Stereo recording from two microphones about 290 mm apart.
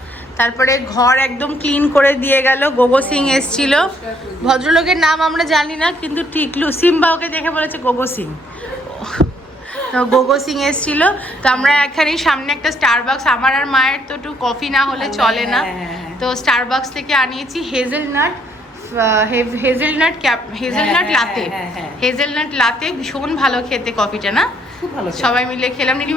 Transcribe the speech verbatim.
তারপরে ঘর একদম ক্লিন করে দিয়ে গেল। গোগো সিং এসছিল, ভদ্রলোকের নাম আমরা জানি না, কিন্তু টিকলু সিম্বা ওকে দেখে বলেছে গোগো সিং। গোগো সিং এসছিল, তো আমরা এখানে সামনে একটা স্টারবাক্স, আমার আর মায়ের তো একটু কফি না হলে চলে না, তো স্টারবাক্স থেকে আনিয়েছি hazelnut hazelnut cap hazelnut লাতে hazelnut লাতে ভীষণ ভালো খেতে কফিটা না, সবাই মিলে খেলাম।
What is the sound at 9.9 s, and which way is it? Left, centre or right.
A woman's voice, centre.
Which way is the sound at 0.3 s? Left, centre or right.
Centre.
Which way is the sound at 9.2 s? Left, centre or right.
Right.